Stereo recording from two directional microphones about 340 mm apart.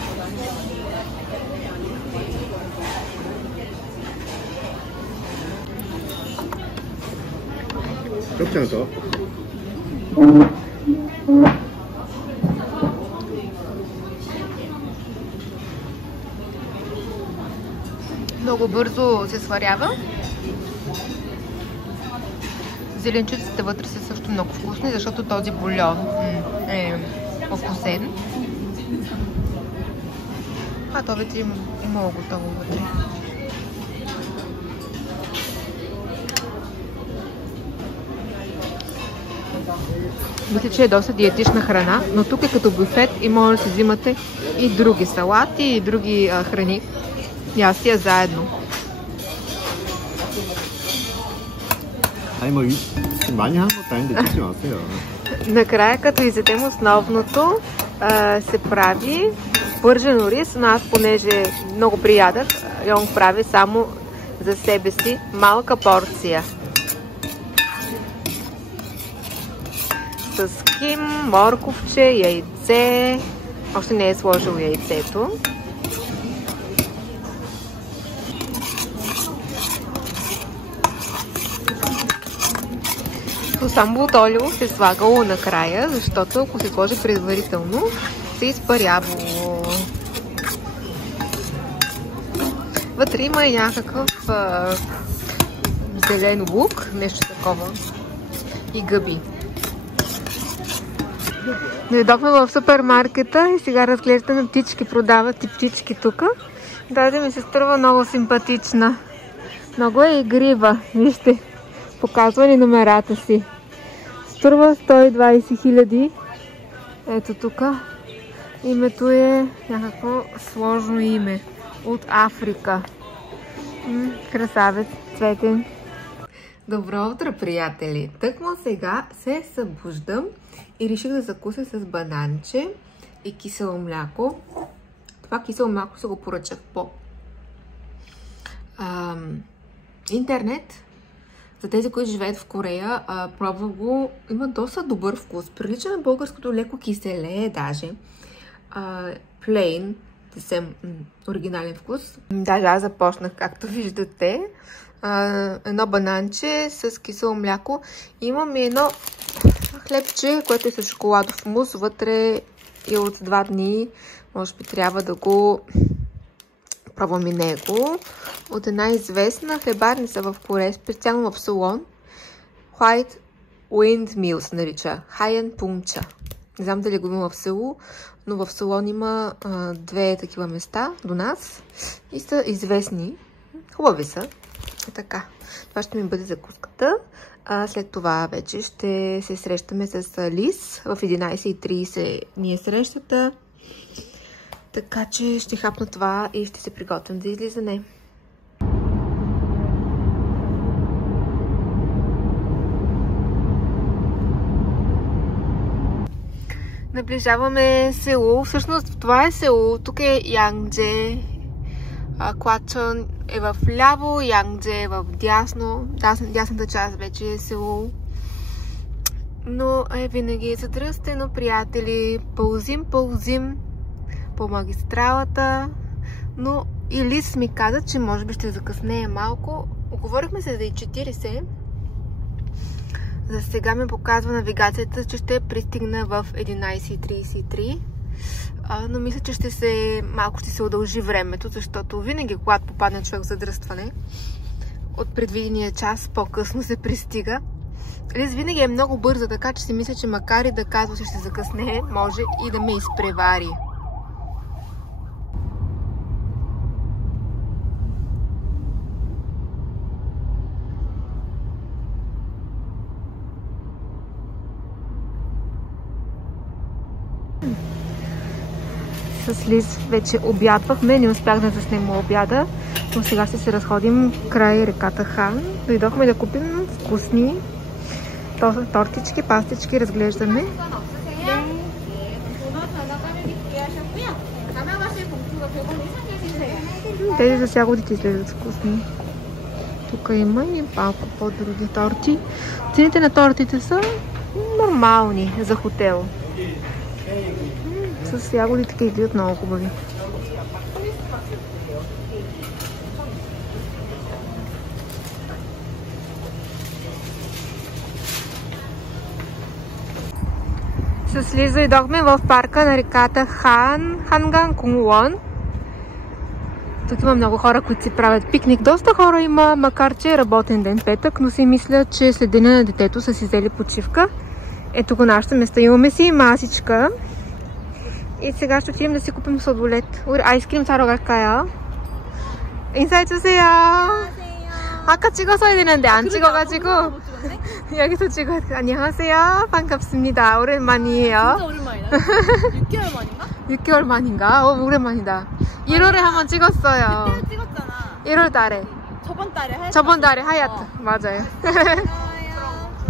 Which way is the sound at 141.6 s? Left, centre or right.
Centre.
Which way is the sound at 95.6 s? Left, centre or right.
Centre.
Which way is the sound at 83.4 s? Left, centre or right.
Centre.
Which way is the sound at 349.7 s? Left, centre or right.
Centre.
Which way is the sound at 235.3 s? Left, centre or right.
Centre.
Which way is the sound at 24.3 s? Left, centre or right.
Centre.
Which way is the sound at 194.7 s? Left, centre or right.
Centre.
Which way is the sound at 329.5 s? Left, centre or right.
Centre.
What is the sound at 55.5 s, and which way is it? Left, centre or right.
Speech, centre.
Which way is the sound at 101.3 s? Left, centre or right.
Centre.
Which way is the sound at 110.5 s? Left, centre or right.
Centre.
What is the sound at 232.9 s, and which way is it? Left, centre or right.
Speech, centre.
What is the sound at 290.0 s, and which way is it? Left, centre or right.
Speech, centre.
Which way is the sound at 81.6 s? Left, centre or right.
Centre.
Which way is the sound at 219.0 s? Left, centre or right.
Centre.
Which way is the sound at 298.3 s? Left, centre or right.
Centre.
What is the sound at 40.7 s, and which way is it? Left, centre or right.
Speech, centre.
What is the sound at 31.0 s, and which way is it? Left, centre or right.
Speech, centre.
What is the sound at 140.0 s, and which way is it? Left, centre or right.
Speech, centre.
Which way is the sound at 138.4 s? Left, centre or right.
Centre.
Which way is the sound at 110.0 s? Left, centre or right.
Right.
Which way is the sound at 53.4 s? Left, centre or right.
Centre.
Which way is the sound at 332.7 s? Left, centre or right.
Centre.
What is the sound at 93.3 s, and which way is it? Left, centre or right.
Speech, centre.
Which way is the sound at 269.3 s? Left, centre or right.
Centre.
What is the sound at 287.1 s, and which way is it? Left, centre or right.
Speech, centre.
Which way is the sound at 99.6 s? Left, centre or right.
Centre.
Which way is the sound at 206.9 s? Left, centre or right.
Centre.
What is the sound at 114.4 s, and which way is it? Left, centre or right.
Speech, centre.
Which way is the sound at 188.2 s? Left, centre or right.
Centre.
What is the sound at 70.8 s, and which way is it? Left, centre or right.
Speech, centre.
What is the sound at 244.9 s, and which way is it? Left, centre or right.
Speech, centre.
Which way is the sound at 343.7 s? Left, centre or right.
Centre.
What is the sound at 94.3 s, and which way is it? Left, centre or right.
Speech, centre.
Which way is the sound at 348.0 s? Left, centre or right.
Centre.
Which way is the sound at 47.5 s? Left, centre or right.
Centre.